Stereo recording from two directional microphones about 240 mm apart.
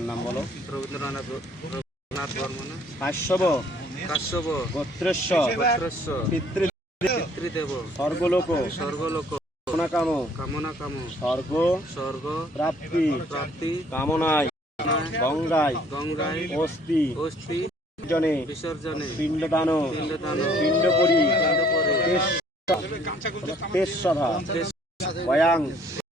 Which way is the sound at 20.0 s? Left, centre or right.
Left.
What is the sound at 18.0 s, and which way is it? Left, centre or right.
Speech, centre.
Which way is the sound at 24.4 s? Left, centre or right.
Left.